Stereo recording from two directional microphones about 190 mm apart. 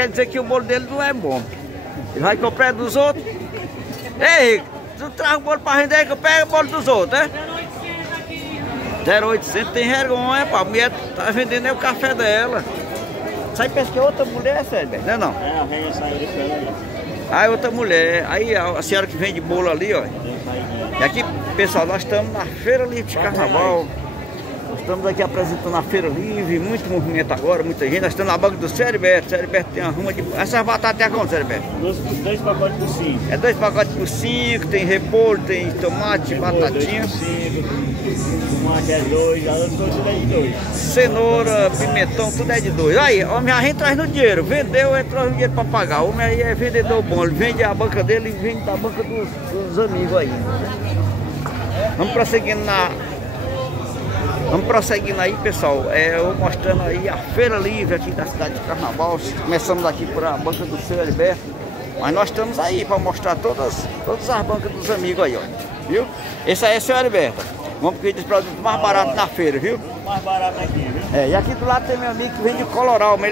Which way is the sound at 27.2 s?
10° left (ahead or behind).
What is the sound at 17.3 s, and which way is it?
Speech, 5° left (ahead or behind).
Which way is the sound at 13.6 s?
5° left (ahead or behind).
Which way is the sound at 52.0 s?
10° left (ahead or behind).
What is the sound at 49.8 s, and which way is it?
Speech, 15° left (ahead or behind).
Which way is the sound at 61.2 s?
20° right (ahead or behind).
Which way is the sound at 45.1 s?
10° right (ahead or behind).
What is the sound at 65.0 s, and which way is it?
A man's voice, centre (ahead or behind).